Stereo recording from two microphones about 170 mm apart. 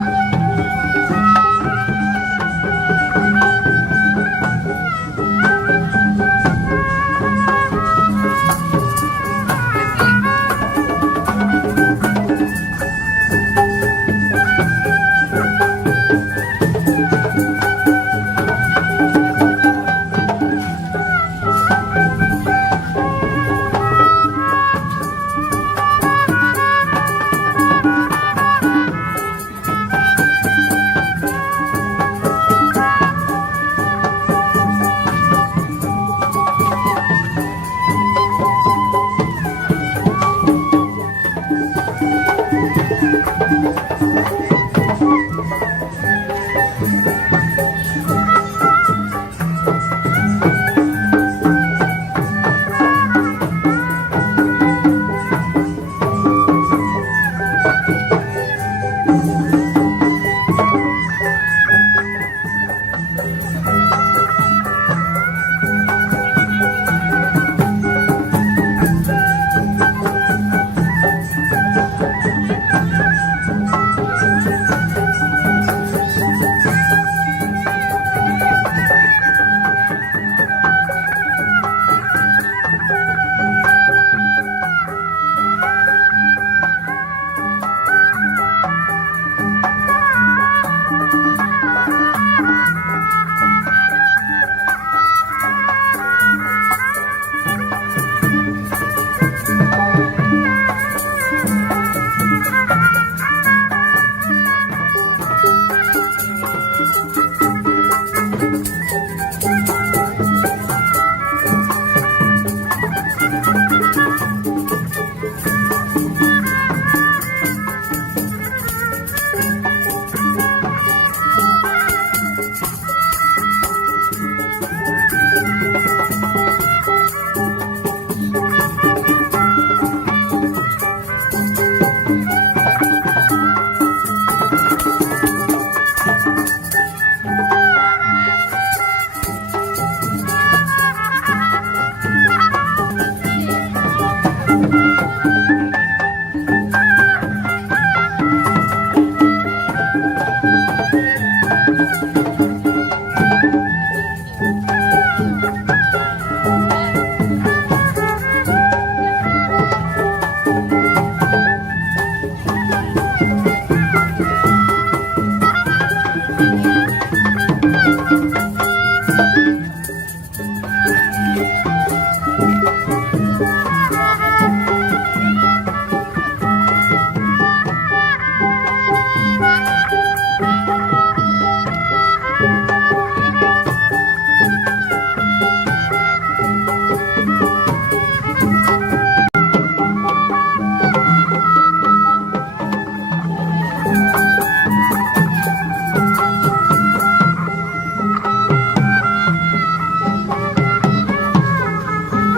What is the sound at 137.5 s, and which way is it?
Music, 15° left (ahead or behind).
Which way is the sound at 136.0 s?
15° left (ahead or behind).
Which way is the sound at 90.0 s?
20° left (ahead or behind).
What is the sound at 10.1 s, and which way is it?
Music, 10° left (ahead or behind).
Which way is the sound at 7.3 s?
5° left (ahead or behind).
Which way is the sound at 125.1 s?
15° left (ahead or behind).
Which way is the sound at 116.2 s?
15° left (ahead or behind).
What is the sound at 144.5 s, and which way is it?
Music, 5° right (ahead or behind).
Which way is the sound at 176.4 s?
15° left (ahead or behind).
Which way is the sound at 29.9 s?
5° left (ahead or behind).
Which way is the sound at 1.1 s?
Centre (ahead or behind).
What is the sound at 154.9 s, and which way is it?
Music, 15° left (ahead or behind).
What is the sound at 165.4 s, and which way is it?
Music, 5° left (ahead or behind).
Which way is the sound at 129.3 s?
25° left (ahead or behind).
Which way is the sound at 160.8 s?
15° left (ahead or behind).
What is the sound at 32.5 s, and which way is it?
Music, 5° left (ahead or behind).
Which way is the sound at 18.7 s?
15° left (ahead or behind).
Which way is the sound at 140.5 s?
10° left (ahead or behind).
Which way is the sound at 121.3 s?
20° left (ahead or behind).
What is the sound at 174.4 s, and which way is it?
Music, 15° left (ahead or behind).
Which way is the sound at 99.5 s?
10° left (ahead or behind).